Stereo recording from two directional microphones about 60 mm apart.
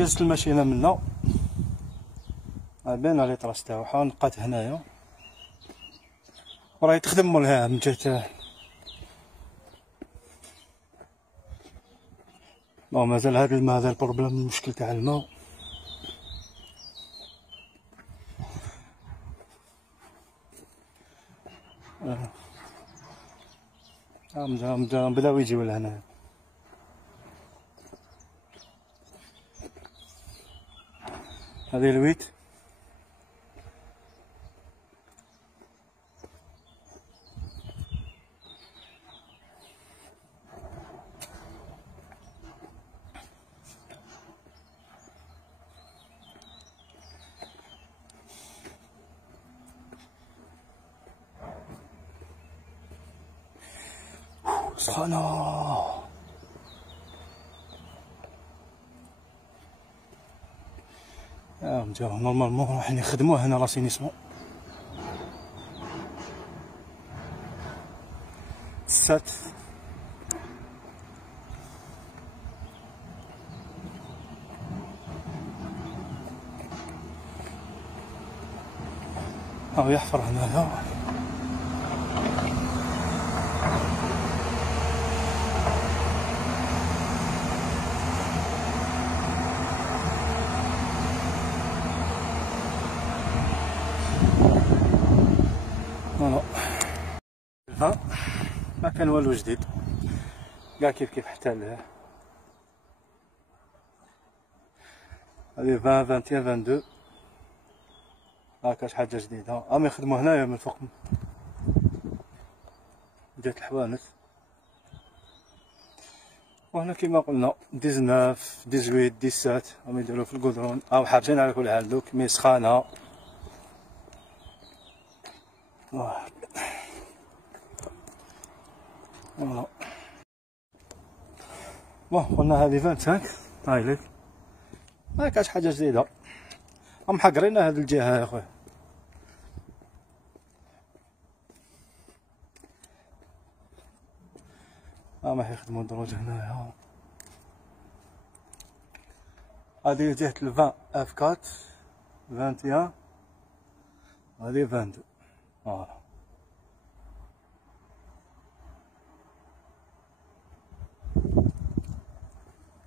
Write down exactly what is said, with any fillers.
دزت الماشينه منا باينه لي طراس تاعها نقات هنايا وراهي تخدم مولها من جهه نو مازال هذا الماء هذا البروبليم المشكل تاع الماء اه بداو يجيو لهنا هذه الويت سخانة يا مجا نورمالمون راح نخدموه هنا راسي نسمو سات هاو يحفر هنايا ما كان والو جديد كاع كيف كيف حتى له هذه عشرين واحد وعشرين اثنين وعشرين هاكاش حاجه جديده راهم يخدموا هنايا من فوق جهه الحوانت وهنا كيما قلنا تسعطاش تسعطاش سبعطاش راهم يديروا في القدرون او حابسين على كل حال دوك مي سخانه فوالا بون قلنا هذه خمسة وعشرين هاي ليك هاكاش حاجه جديده راهم محقرين هذه الجهه يا خويا راهم يخدموا الدروج هنايا هذه جهه عشرين اف أربعة واحد وعشرين هذه اثنين فوالا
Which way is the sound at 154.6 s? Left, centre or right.
Right.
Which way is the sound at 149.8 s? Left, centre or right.
Right.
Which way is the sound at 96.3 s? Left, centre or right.
Right.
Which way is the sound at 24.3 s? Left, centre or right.
Centre.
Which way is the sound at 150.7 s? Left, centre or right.
Centre.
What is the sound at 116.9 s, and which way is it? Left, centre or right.
Speech, centre.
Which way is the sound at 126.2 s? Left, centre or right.
Centre.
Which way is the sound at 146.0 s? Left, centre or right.
Centre.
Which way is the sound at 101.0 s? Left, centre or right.
Centre.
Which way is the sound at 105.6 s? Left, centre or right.
Right.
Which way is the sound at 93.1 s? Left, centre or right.
Centre.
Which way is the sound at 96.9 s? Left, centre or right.
Centre.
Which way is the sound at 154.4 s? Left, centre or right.
Right.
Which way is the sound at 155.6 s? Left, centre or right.
Right.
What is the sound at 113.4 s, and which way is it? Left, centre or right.
Speech, right.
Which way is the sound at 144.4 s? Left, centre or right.
Centre.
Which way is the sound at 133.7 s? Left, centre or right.
Right.